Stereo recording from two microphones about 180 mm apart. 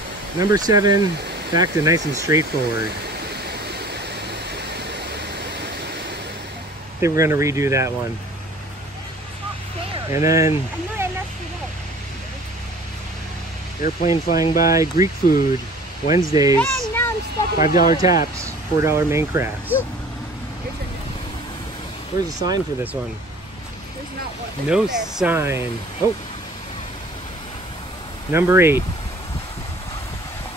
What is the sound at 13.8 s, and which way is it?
Speech, 50° left (ahead or behind).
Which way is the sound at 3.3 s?
65° right (ahead or behind).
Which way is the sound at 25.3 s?
15° right (ahead or behind).